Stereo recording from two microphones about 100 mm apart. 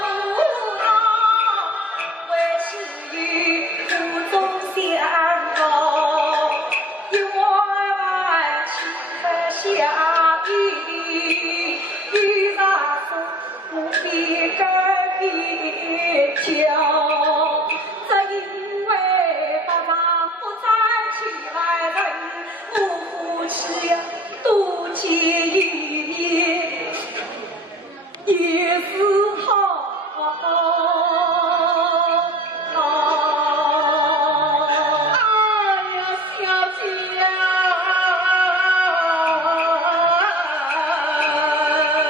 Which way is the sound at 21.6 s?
15° right (ahead or behind).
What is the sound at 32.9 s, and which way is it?
Music, 15° right (ahead or behind).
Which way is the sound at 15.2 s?
55° right (ahead or behind).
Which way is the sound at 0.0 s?
15° right (ahead or behind).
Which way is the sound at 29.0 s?
60° right (ahead or behind).